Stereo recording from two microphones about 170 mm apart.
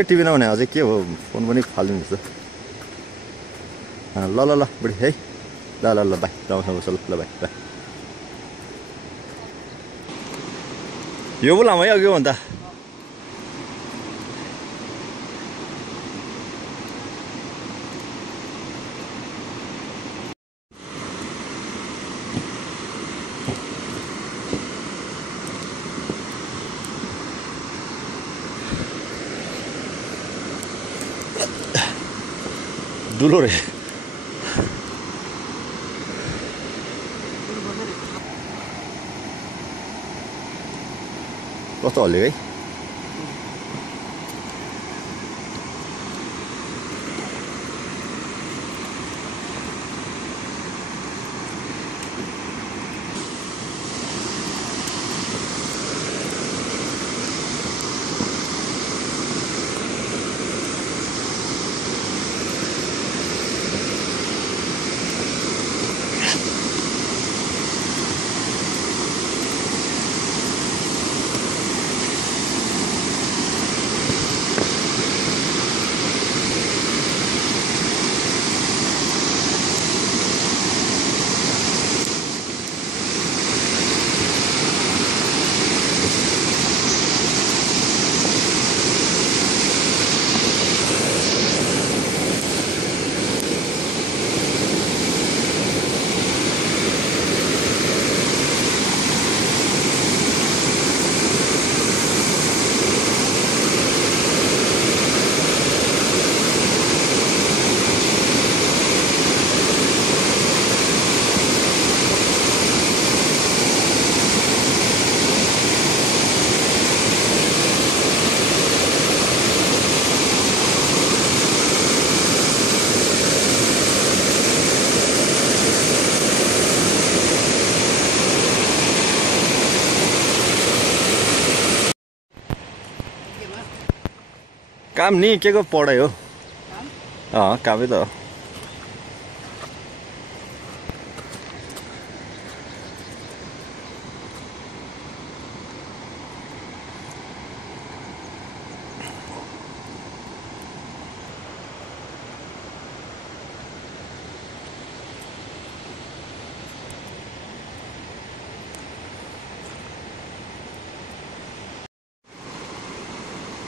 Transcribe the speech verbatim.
TV नहुने अझै के हो फोन पनि फाल्दिनु जस्तो ल ल ल बुढी है ल ल ल बाई ल ल ल बाई बाई यो बोलाम है अघि भन्दा दुलो रे कस्तो हल्यो है काम नि के को पढाइ हो अँ कामै त हो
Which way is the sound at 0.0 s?
15° right (ahead or behind).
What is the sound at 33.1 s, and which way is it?
Speech, 10° right (ahead or behind).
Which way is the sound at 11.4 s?
10° right (ahead or behind).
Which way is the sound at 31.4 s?
10° right (ahead or behind).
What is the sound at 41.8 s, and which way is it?
Speech, 20° right (ahead or behind).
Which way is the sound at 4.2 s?
20° right (ahead or behind).